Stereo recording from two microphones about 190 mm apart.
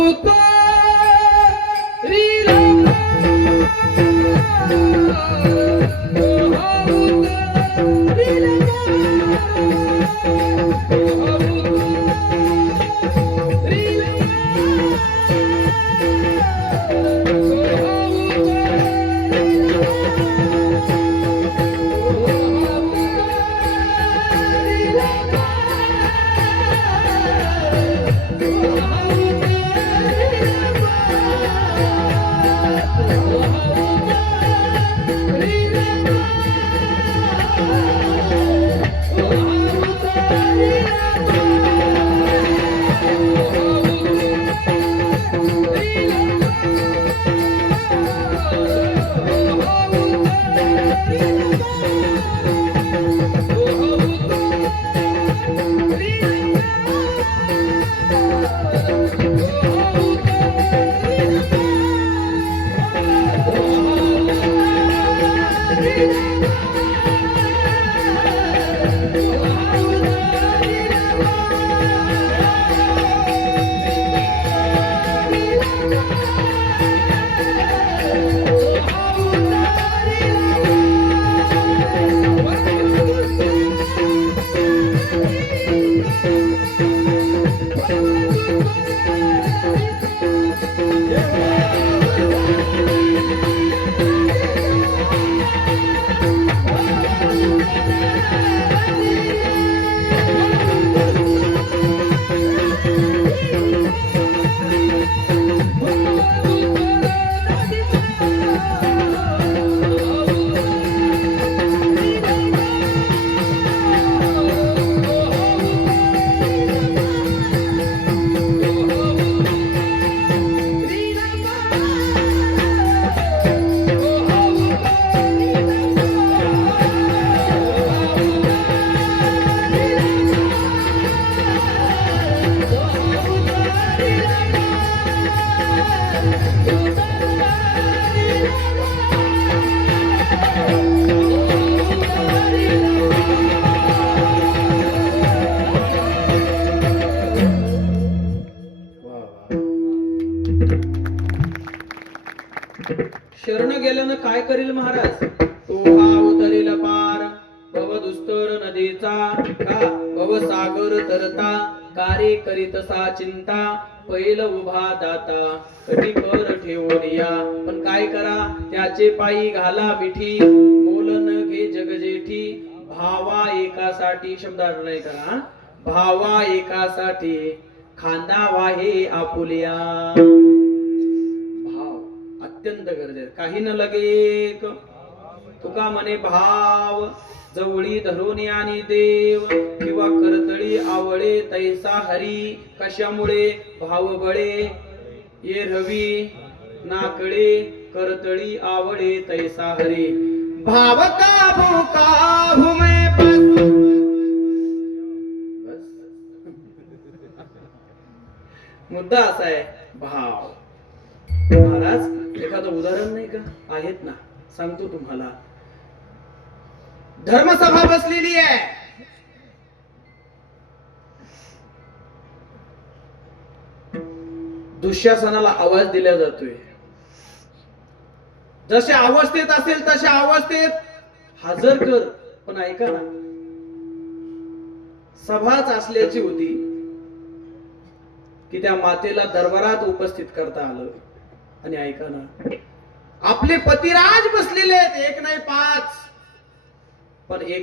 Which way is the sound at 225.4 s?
55° left (ahead or behind).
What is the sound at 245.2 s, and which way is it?
A man's voice, 55° left (ahead or behind).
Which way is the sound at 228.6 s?
55° left (ahead or behind).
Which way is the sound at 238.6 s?
55° left (ahead or behind).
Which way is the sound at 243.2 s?
55° left (ahead or behind).